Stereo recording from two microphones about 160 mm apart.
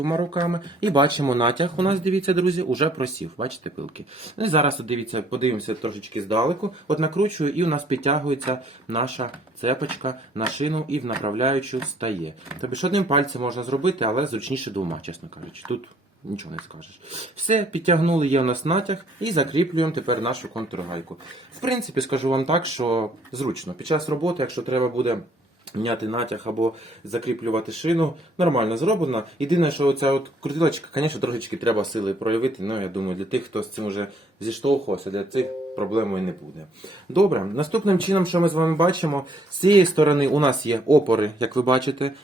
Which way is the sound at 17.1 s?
40° right (ahead or behind).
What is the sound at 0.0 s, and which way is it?
Speech, 25° right (ahead or behind).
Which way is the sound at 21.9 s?
40° right (ahead or behind).